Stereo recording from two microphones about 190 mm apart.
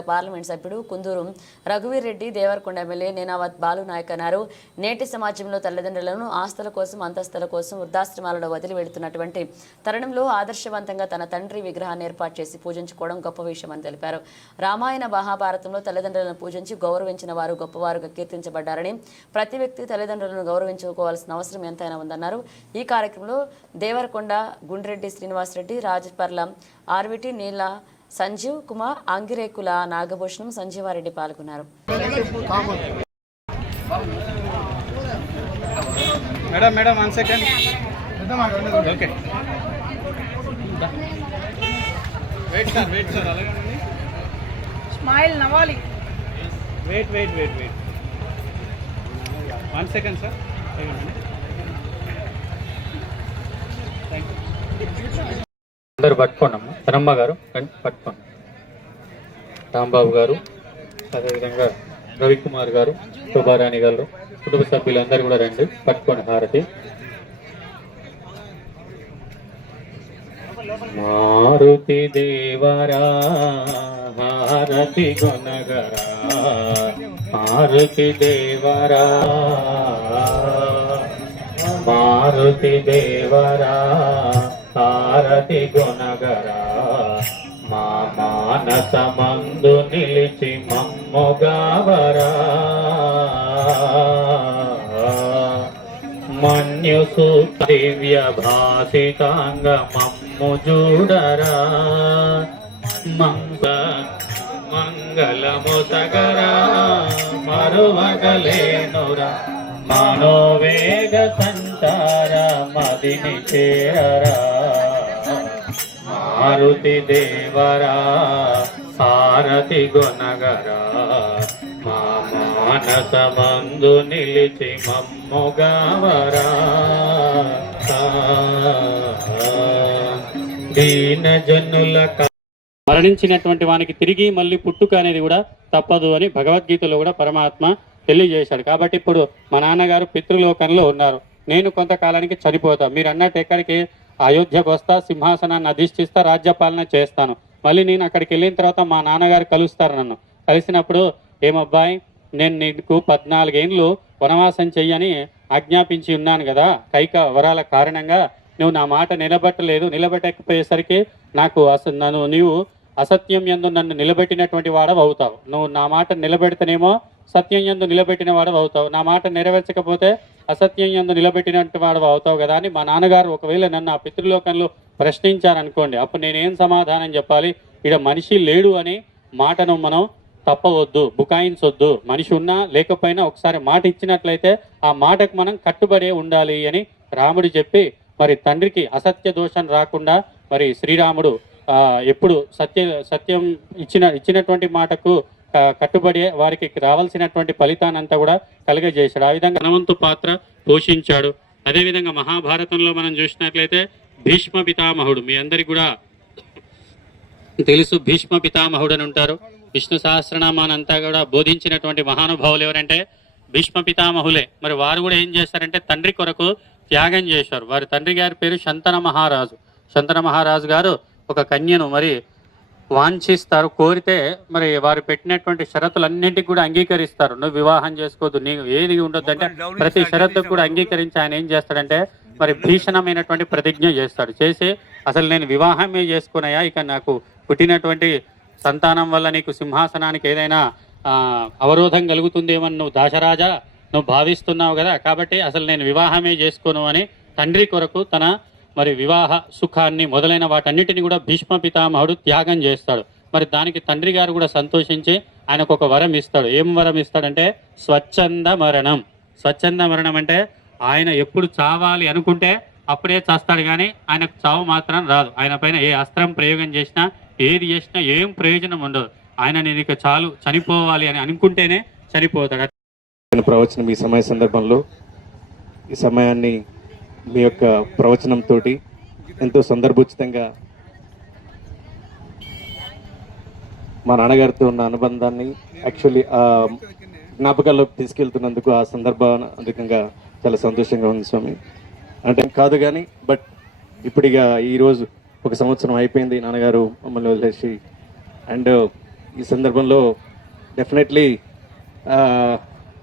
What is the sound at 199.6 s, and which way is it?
Speech, 75° left (ahead or behind).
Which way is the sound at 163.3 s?
30° right (ahead or behind).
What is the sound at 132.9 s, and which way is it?
Speech, 45° right (ahead or behind).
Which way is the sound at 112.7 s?
60° left (ahead or behind).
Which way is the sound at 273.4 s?
40° right (ahead or behind).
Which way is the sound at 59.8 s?
55° left (ahead or behind).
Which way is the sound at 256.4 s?
30° right (ahead or behind).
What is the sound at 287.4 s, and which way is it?
A man's voice, 30° right (ahead or behind).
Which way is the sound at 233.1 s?
10° right (ahead or behind).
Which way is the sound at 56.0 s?
30° left (ahead or behind).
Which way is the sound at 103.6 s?
70° left (ahead or behind).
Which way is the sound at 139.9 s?
35° right (ahead or behind).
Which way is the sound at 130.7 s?
70° left (ahead or behind).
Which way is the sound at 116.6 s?
65° left (ahead or behind).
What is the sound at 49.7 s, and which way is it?
Speech, 35° right (ahead or behind).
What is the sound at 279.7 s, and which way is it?
Speech, 40° right (ahead or behind).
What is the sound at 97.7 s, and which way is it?
Music, 60° left (ahead or behind).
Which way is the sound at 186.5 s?
35° right (ahead or behind).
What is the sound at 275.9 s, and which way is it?
Speech, 40° right (ahead or behind).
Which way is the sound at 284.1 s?
30° right (ahead or behind).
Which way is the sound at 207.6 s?
60° left (ahead or behind).